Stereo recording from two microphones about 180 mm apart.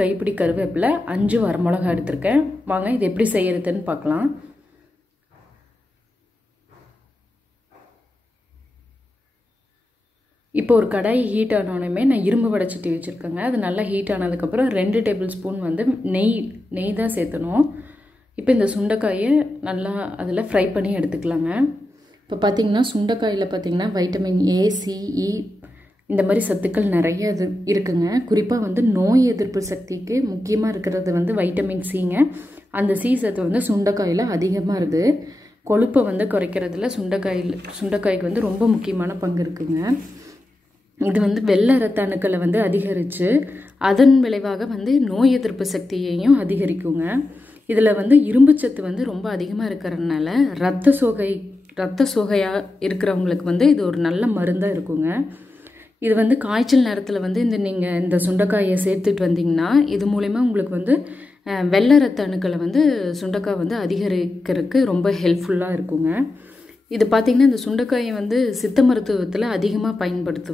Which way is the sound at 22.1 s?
25° right (ahead or behind).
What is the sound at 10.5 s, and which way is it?
A woman's voice, 10° right (ahead or behind).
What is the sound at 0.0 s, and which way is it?
A woman's voice, 10° right (ahead or behind).